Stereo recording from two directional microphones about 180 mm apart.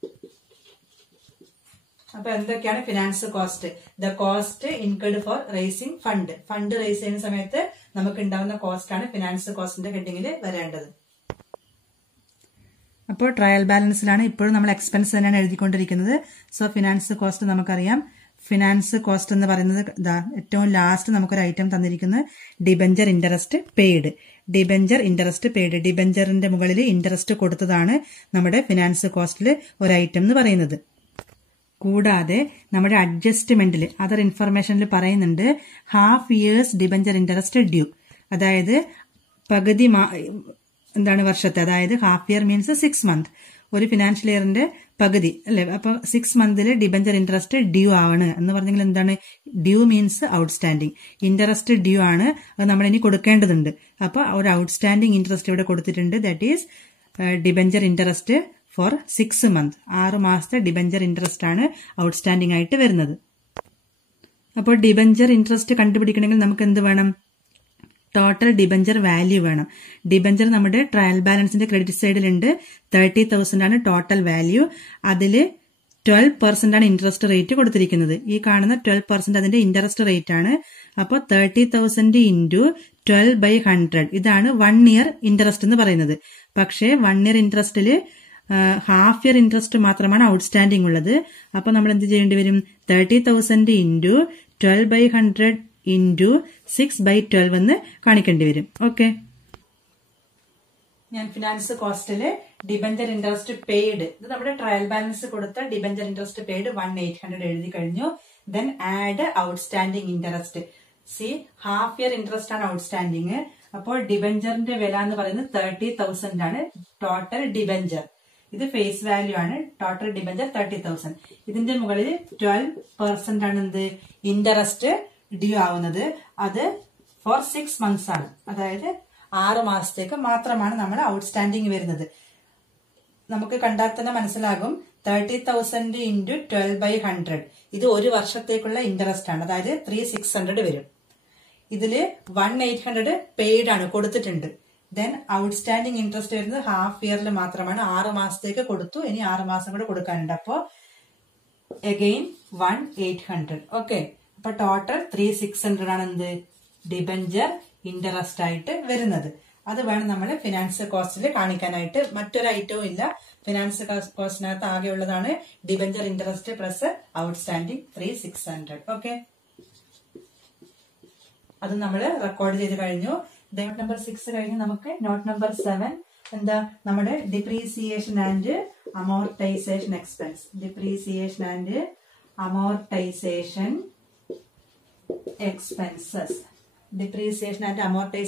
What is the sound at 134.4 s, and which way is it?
Speech, 10° left (ahead or behind).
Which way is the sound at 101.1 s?
20° left (ahead or behind).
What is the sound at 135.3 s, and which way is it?
Speech, 20° left (ahead or behind).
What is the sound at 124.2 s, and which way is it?
Speech, 20° left (ahead or behind).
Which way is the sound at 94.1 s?
50° left (ahead or behind).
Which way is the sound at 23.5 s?
55° left (ahead or behind).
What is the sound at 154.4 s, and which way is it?
Speech, 20° left (ahead or behind).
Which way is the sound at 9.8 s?
10° left (ahead or behind).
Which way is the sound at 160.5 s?
30° left (ahead or behind).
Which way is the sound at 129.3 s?
25° left (ahead or behind).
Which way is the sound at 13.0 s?
65° left (ahead or behind).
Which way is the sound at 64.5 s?
50° left (ahead or behind).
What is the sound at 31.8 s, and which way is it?
Speech, 50° left (ahead or behind).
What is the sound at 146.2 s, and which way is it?
Speech, 25° left (ahead or behind).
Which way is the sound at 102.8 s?
10° left (ahead or behind).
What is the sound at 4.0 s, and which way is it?
Speech, 10° left (ahead or behind).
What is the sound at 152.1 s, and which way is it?
Speech, 5° left (ahead or behind).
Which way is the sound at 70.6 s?
55° left (ahead or behind).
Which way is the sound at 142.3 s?
25° left (ahead or behind).